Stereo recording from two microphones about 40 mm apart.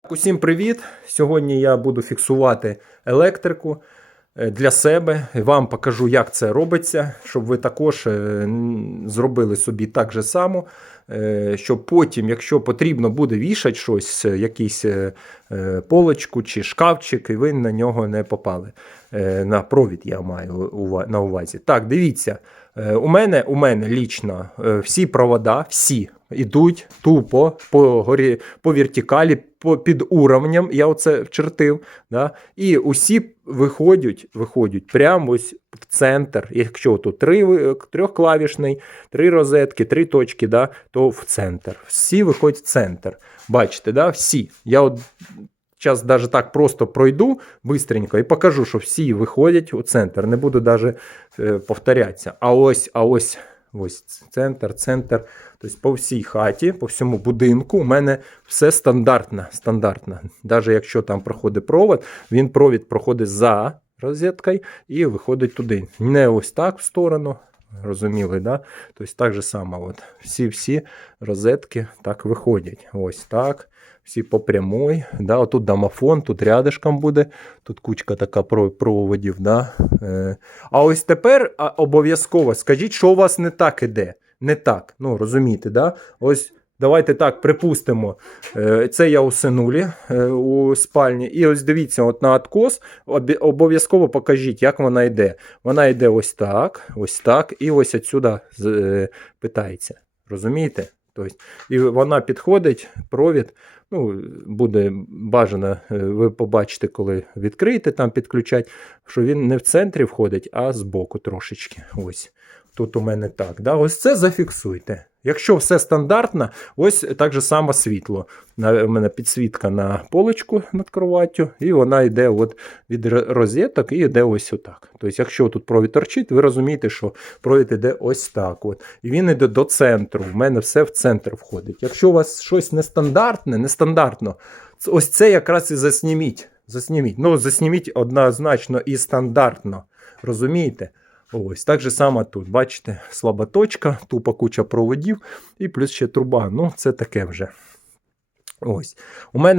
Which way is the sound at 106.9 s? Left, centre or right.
Right.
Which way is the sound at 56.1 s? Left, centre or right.
Left.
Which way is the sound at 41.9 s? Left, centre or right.
Centre.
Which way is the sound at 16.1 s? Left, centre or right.
Centre.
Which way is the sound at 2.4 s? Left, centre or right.
Left.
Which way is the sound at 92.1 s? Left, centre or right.
Right.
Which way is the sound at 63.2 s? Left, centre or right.
Right.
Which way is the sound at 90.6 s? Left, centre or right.
Centre.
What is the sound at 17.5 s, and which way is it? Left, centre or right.
Speech, centre.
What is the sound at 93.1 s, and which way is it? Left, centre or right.
A man's voice, centre.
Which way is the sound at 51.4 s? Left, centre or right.
Centre.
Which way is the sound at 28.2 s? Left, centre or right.
Right.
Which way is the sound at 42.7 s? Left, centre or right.
Left.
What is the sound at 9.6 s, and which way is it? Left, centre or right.
Speech, centre.